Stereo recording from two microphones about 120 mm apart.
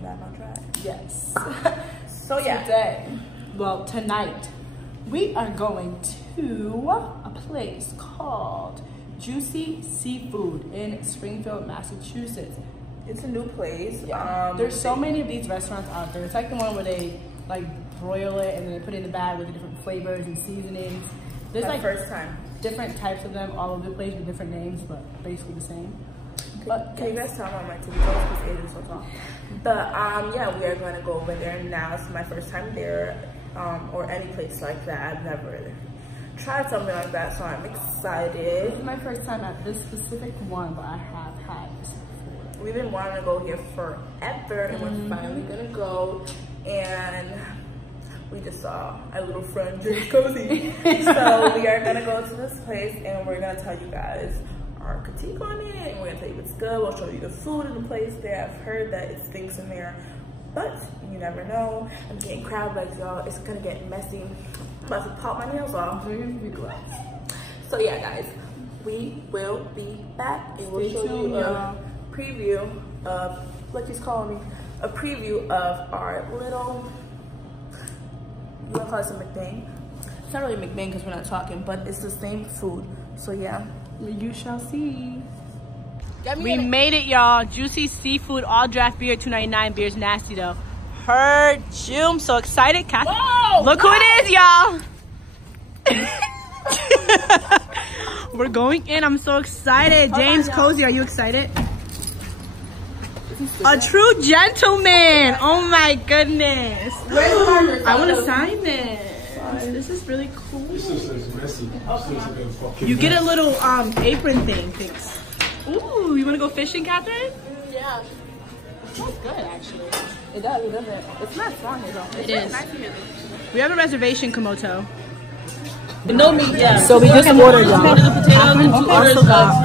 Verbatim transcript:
Back on track. Yes. So yeah. Today, well tonight, we are going to a place called Juicy Seafood in Springfield, Massachusetts. It's a new place. Yeah. Um, There's so many of these restaurants out there. It's like the one where they like broil it and then they put it in the bag with the different flavors and seasonings. There's My like first time. different types of them all over the place with different names, but basically the same. Can, but, can yes. you guys tell I'm on my tippy toes because Aiden's so tall? But um, yeah, we are going to go over there now. It's my first time there, um, or any place like that. I've never tried something like that, so I'm excited. This is my first time at this specific one, but I have had this before. We've been wanting to go here forever, and mm-hmm. we're finally gonna go. And we just saw our little friend drink cozy, so we are gonna go to this place, and we're gonna tell you guys our critique on it, and we're gonna tell you it's good. We'll show you the food in the place there. I've heard that it stinks in there, but you never know. I'm getting crab legs, y'all. It's gonna get messy. I'm about to pop my nails off. So yeah, guys, we will be back, and we'll show you a preview of, like he's calling me, a preview of our little, you wanna call it a McBain? It's not really McBain because we're not talking, but it's the same food. So yeah. You shall see. We made it, y'all. Juicy Seafood, all draft beer, two ninety-nine. Beer's nasty though. Heard you. I'm so excited. Whoa, Look whoa. who it is, y'all. We're going in. I'm so excited. Hold James on, Cozy, are you excited? A true gentleman. Oh my goodness. I want to sign this. This is really cool. This is messy. Oh, you get a little um apron thing. Thanks. Ooh, you want to go fishing, Catherine? Mm, yeah. It smells good, actually. It does, it doesn't. It's not strong, though. It is. Nice here, though. We have a reservation, Komoto. No meat, yeah. So we just ordered, y'all.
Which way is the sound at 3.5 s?
5° left (ahead or behind).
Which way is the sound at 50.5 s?
15° left (ahead or behind).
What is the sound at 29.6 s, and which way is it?
A man's voice, 25° right (ahead or behind).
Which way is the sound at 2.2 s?
25° right (ahead or behind).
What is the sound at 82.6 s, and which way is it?
Speech, 25° right (ahead or behind).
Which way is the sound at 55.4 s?
20° right (ahead or behind).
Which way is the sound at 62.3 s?
20° right (ahead or behind).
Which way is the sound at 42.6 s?
25° right (ahead or behind).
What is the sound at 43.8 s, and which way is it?
A woman's voice, 5° right (ahead or behind).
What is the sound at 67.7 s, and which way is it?
A woman's voice, 30° right (ahead or behind).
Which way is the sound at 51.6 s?
20° right (ahead or behind).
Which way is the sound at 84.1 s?
5° left (ahead or behind).